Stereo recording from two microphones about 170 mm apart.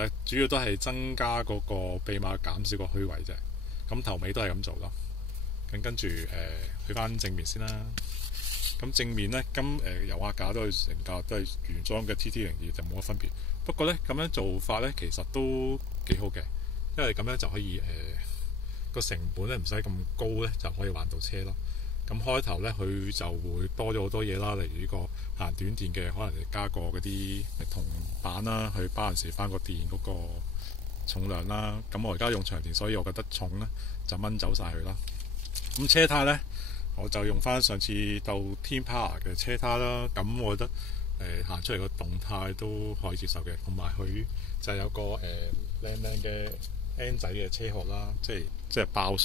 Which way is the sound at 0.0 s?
10° left (ahead or behind).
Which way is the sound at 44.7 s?
25° left (ahead or behind).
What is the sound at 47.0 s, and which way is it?
Speech, 15° left (ahead or behind).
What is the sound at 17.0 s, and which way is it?
Speech, 10° left (ahead or behind).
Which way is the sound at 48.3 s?
5° right (ahead or behind).